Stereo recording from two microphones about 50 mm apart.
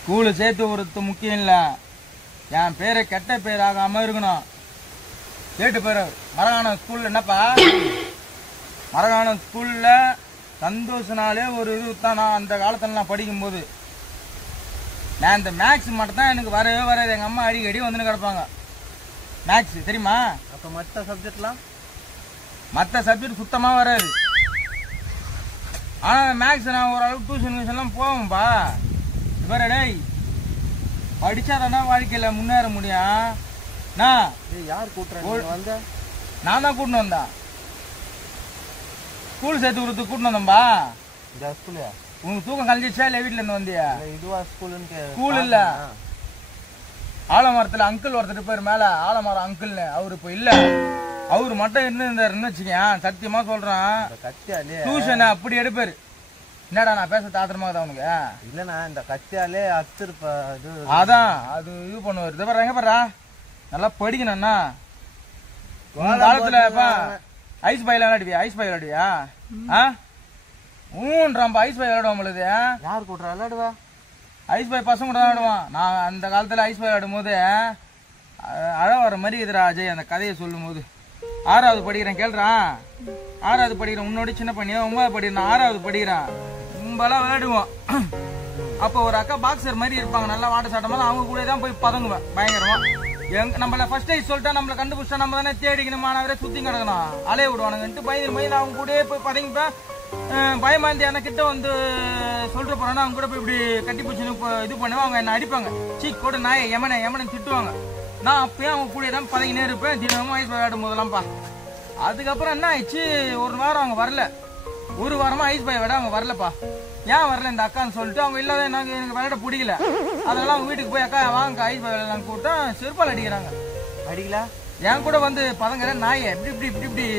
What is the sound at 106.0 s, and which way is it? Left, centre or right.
Speech, left.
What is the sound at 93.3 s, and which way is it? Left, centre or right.
Speech, left.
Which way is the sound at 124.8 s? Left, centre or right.
Left.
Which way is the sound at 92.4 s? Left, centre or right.
Centre.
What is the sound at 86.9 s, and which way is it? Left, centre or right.
Speech, left.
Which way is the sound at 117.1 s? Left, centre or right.
Left.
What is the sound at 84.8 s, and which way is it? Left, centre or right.
Speech, left.